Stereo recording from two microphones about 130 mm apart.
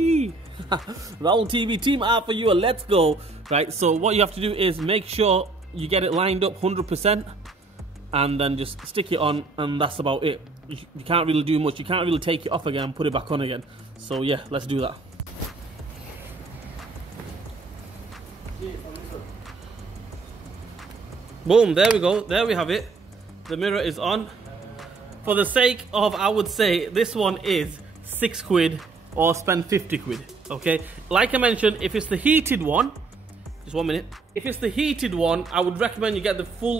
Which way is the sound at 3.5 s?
60° right (ahead or behind).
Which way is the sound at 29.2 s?
20° right (ahead or behind).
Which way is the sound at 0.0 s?
60° right (ahead or behind).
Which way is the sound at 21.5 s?
5° right (ahead or behind).